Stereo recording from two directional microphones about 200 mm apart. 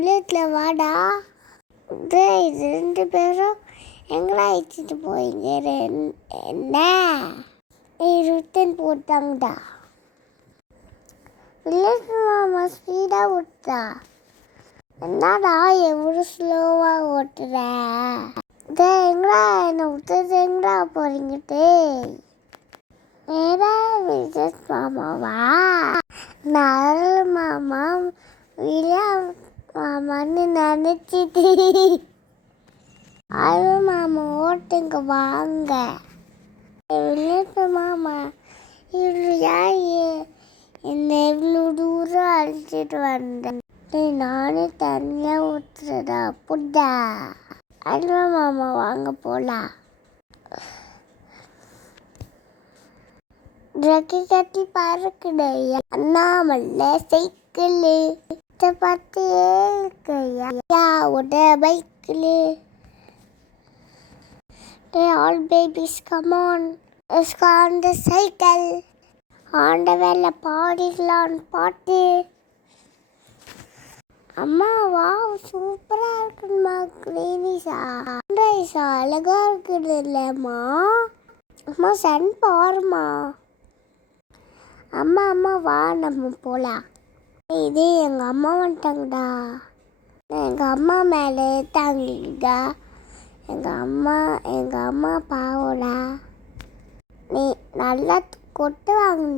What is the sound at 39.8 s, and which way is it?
Babbling, 30° left (ahead or behind).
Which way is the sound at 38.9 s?
45° left (ahead or behind).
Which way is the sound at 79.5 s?
25° left (ahead or behind).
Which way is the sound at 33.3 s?
20° left (ahead or behind).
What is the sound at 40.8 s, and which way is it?
Child singing, 35° left (ahead or behind).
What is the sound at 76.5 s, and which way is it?
Child singing, 20° left (ahead or behind).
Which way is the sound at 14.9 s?
15° left (ahead or behind).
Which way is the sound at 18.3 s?
20° left (ahead or behind).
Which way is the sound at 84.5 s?
25° left (ahead or behind).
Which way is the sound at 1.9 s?
35° left (ahead or behind).